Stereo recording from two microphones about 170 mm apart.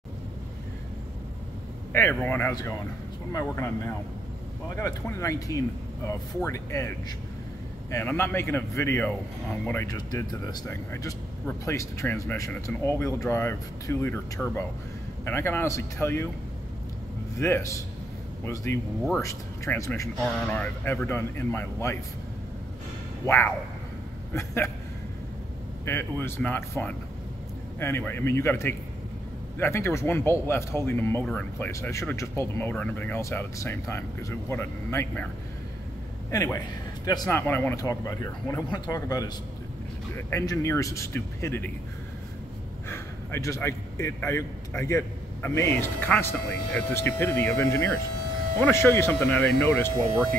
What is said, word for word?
Hey everyone, how's it going? So what am I working on now? Well, I got a twenty nineteen uh, Ford Edge, and I'm not making a video on what I just did to this thing. I just replaced the transmission. It's an all-wheel drive two liter turbo, and I can honestly tell you, this was the worst transmission R and R I've ever done in my life. Wow. It was not fun. Anyway, I mean, you got to take, I think there was one bolt left holding the motor in place. I should have just pulled the motor and everything else out at the same time, because it, what a nightmare. Anyway, that's not what I want to talk about here. What I want to talk about is engineers' stupidity. I just, I, it, I, I get amazed constantly at the stupidity of engineers. I want to show you something that I noticed while working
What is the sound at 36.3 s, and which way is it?
A man's voice, 20° left (ahead or behind).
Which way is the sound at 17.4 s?
15° left (ahead or behind).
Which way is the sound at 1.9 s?
10° left (ahead or behind).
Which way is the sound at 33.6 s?
15° left (ahead or behind).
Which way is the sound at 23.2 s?
15° left (ahead or behind).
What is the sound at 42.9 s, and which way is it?
Speech, 15° left (ahead or behind).